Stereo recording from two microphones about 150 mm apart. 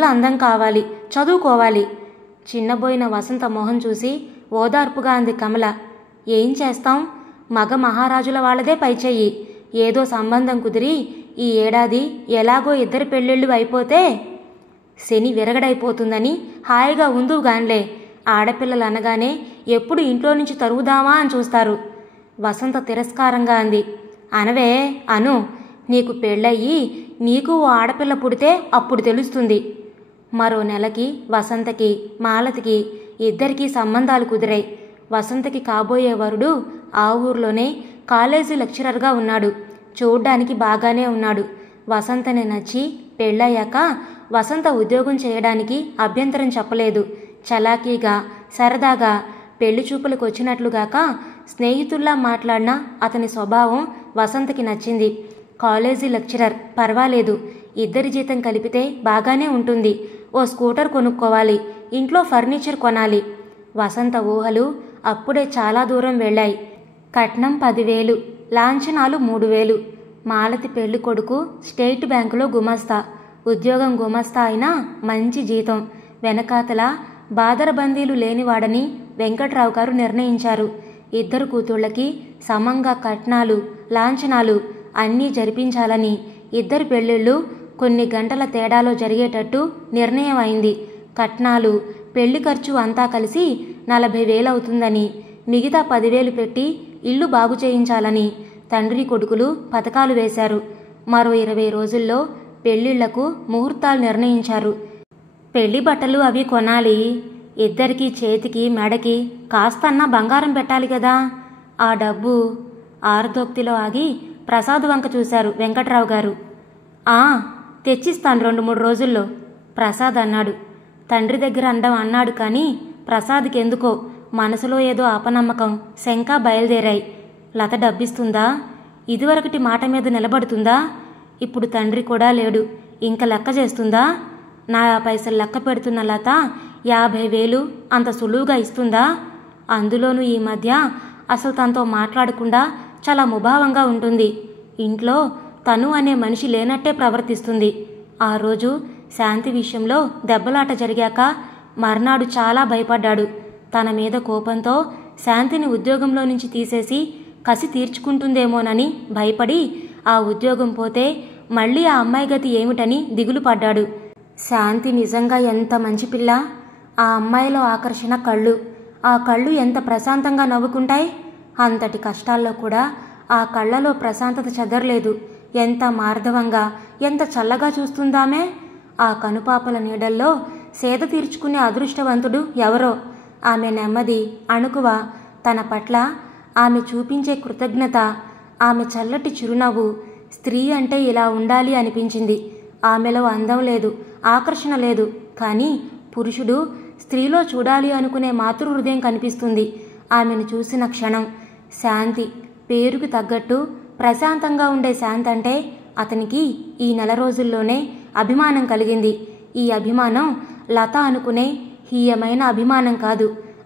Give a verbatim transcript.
అందం కావాలి, చదువుకోవాలి. చిన్నబోయిన వసంత మొహం చూసి ఓదార్పుగా అంది కమల. ఏం చేస్తాం, మగ మహారాజుల వాళ్ళదే పైచెయ్యి. ఏదో సంబంధం కుదిరి ఈ ఏడాది ఎలాగో ఇద్దరు పెళ్ళిళ్ళు అయిపోతే శని విరగడైపోతుందని హాయిగా ఉందువుగాన్లే. ఆడపిల్లలు అనగానే ఎప్పుడు ఇంట్లో నుంచి తరుగుదామా అని చూస్తారు. వసంత తిరస్కారంగా అంది. అనవే అను, నీకు పెళ్ళయ్యి నీకు ఓ ఆడపిల్ల పుడితే అప్పుడు తెలుస్తుంది. మరో నెలకి వసంతకి మాలతికి ఇద్దరికీ సంబంధాలు కుదిరాయి. వసంతకి కాబోయే వరుడు ఆ ఊర్లోనే కాలేజీ లెక్చరర్గా ఉన్నాడు. చూడ్డానికి బాగానే ఉన్నాడు. వసంతని నచ్చి పెళ్ళయ్యాక వసంత ఉద్యోగం చేయడానికి అభ్యంతరం చెప్పలేదు. చలాకీగా సరదాగా పెళ్లి చూపులకు వచ్చినట్లుగాక స్నేహితుల్లా మాట్లాడిన అతని స్వభావం వసంతకి నచ్చింది. కాలేజీ లెక్చరర్ పర్వాలేదు, ఇద్దరి జీతం కలిపితే బాగానే ఉంటుంది. ఓ స్కూటర్ కొనుక్కోవాలి, ఇంట్లో ఫర్నిచర్ కొనాలి. వసంత ఊహలు అప్పుడే చాలా దూరం వెళ్ళాయి. కట్నం పదివేలు, లాంఛనాలు మూడు వేలు. మాలతి పెళ్లి కొడుకు స్టేట్ బ్యాంకులో గుమస్తా. ఉద్యోగం గుమస్తా అయినా మంచి జీతం. వెనకాతల బాదరబందీలు లేనివాడని వెంకట్రావు గారు నిర్ణయించారు. ఇద్దరు కూతుళ్లకి సమంగా కట్నాలు లాంఛనాలు అన్నీ జరిపించాలని ఇద్దరు పెళ్ళిళ్ళు కొన్ని గంటల తేడాలో జరిగేటట్టు నిర్ణయం అయింది. కట్నాలు పెళ్లి ఖర్చు అంతా కలిసి నలభై వేలవుతుందని, మిగతా పదివేలు పెట్టి ఇల్లు బాగు చేయించాలని తండ్రి కొడుకులు పథకాలు వేశారు. మరో ఇరవై రోజుల్లో పెళ్లిళ్లకు ముహూర్తాలు నిర్ణయించారు. పెళ్లి బట్టలు అవి కొనాలి. ఇద్దరికి చేతికి మెడకి కాస్తన్నా బంగారం పెట్టాలి కదా. ఆ డబ్బు ఆరుదోక్తిలో ఆగి ప్రసాద్ వంక చూశారు వెంకట్రావు గారు. ఆ తెచ్చిస్తాను రెండు మూడు రోజుల్లో ప్రసాద్ అన్నాడు. తండ్రి దగ్గర అండం అన్నాడు కానీ ప్రసాద్కి ఎందుకో మనసులో ఏదో అపనమ్మకం శంక బయలుదేరాయి. లత డబ్బిస్తుందా? ఇదివరకటి మాట మీద నిలబడుతుందా? ఇప్పుడు తండ్రి కూడా లేడు, ఇంక లెక్క చేస్తుందా? నా పైసలు లెక్క పెడుతున్న లత యాభై వేలు అంత సులువుగా ఇస్తుందా? అందులోనూ ఈ మధ్య అసలు తనతో మాట్లాడకుండా చాలా ముభావంగా ఉంటుంది. ఇంట్లో తను అనే మనిషి లేనట్టే ప్రవర్తిస్తుంది. ఆ రోజు శాంతి విషయంలో దెబ్బలాట జరిగాక మర్నాడు చాలా భయపడ్డాడు. తన మీద కోపంతో శాంతిని ఉద్యోగంలో నుంచి తీసేసి కసి తీర్చుకుంటుందేమోనని భయపడి ఆ ఉద్యోగం పోతే మళ్ళీ ఆ అమ్మాయి గతి ఏమిటని దిగులు పడ్డాడు. శాంతి నిజంగా ఎంత మంచి పిల్ల. ఆ అమ్మాయిలో ఆకర్షణ కళ్ళు. ఆ కళ్ళు ఎంత ప్రశాంతంగా నవ్వుకుంటాయి. అంతటి కష్టాల్లో కూడా ఆ కళ్ళలో ప్రశాంతత చెదరలేదు. ఎంత మార్ధవంగా ఎంత చల్లగా చూస్తుందామే. ఆ కనుపాపల నీడల్లో సేద తీర్చుకునే అదృష్టవంతుడు ఎవరో. ఆమె నెమ్మది అణుకువ, తన పట్ల ఆమె చూపించే కృతజ్ఞత, ఆమె చల్లటి చిరునవ్వు. స్త్రీ అంటే ఇలా ఉండాలి అనిపించింది. ఆమెలో అందం లేదు, ఆకర్షణ లేదు, కానీ పురుషుడు స్త్రీలో చూడాలి అనుకునే మాతృ హృదయం కనిపిస్తుంది. ఆమెను చూసిన క్షణం శాంతి పేరుకు తగ్గట్టు ప్రశాంతంగా ఉండే శాంతి అంటే అతనికి ఈ నెల రోజుల్లోనే అభిమానం కలిగింది. ఈ అభిమానం లత అనుకునే హీయమైన అభిమానం కాదు.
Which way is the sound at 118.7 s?
10° right (ahead or behind).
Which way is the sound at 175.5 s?
15° right (ahead or behind).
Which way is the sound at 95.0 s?
10° right (ahead or behind).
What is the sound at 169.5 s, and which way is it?
A woman's voice, 15° right (ahead or behind).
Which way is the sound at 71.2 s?
10° right (ahead or behind).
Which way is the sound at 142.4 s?
10° right (ahead or behind).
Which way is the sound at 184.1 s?
15° right (ahead or behind).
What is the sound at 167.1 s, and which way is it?
A woman's voice, 15° right (ahead or behind).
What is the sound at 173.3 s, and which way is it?
A woman's voice, 15° right (ahead or behind).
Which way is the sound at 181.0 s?
10° right (ahead or behind).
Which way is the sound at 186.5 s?
10° right (ahead or behind).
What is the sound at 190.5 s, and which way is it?
A woman's voice, 15° right (ahead or behind).